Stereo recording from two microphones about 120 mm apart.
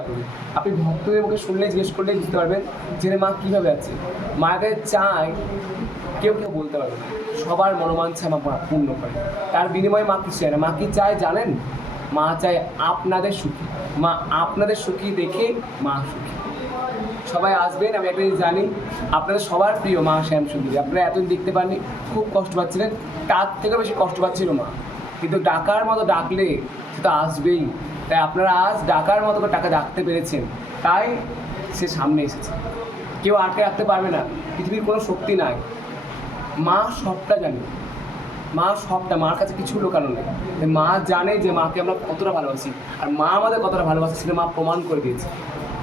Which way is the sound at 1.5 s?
20° right (ahead or behind).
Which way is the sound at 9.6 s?
15° right (ahead or behind).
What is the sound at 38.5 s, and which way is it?
A man's voice, 20° right (ahead or behind).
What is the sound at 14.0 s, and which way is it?
A man's voice, 15° right (ahead or behind).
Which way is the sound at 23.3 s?
15° right (ahead or behind).